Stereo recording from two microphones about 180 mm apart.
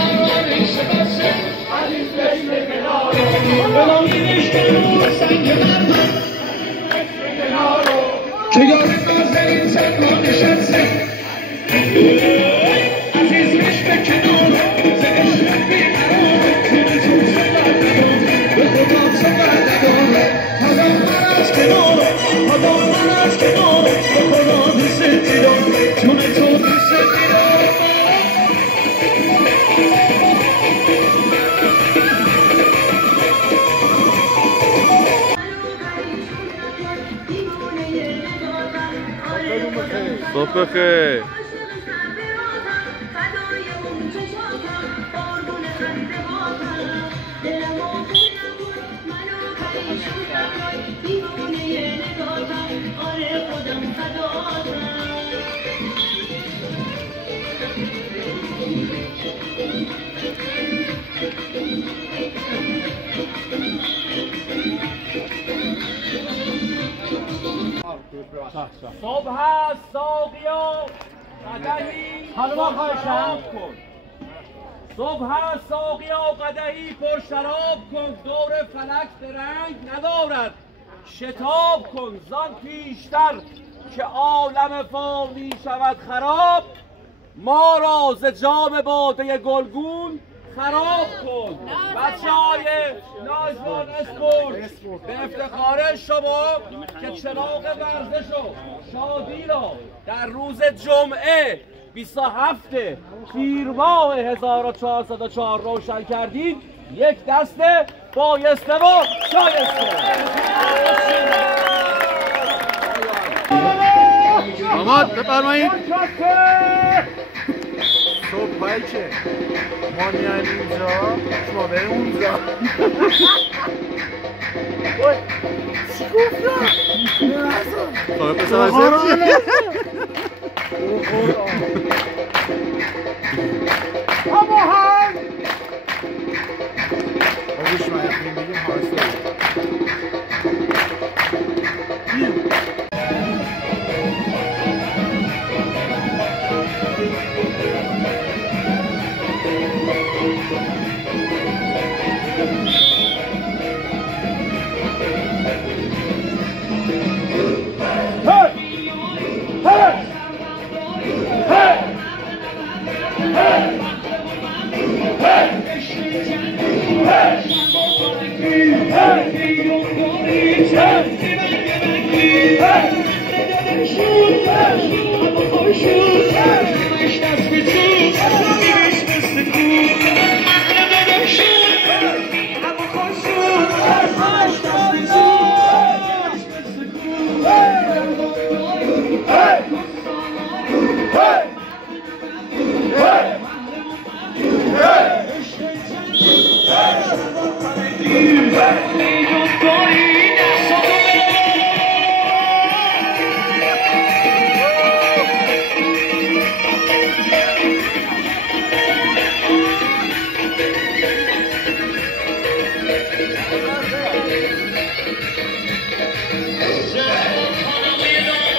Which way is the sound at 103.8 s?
10° right (ahead or behind).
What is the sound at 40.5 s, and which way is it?
Speech, 10° left (ahead or behind).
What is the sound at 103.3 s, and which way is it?
Speech, centre (ahead or behind).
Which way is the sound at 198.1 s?
30° right (ahead or behind).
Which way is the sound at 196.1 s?
15° right (ahead or behind).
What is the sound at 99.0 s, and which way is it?
A man's voice, 55° left (ahead or behind).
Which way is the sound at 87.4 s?
20° left (ahead or behind).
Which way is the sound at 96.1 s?
65° left (ahead or behind).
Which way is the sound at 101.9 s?
30° left (ahead or behind).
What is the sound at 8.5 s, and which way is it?
Music, 55° left (ahead or behind).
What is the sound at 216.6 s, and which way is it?
Music, 55° left (ahead or behind).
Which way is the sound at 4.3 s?
45° left (ahead or behind).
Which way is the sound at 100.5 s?
Centre (ahead or behind).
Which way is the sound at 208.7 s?
40° left (ahead or behind).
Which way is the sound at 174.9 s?
40° left (ahead or behind).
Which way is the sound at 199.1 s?
Centre (ahead or behind).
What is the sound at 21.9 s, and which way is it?
Music, 55° left (ahead or behind).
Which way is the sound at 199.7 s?
15° left (ahead or behind).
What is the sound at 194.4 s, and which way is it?
Battle cry, 30° right (ahead or behind).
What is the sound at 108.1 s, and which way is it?
Speech, centre (ahead or behind).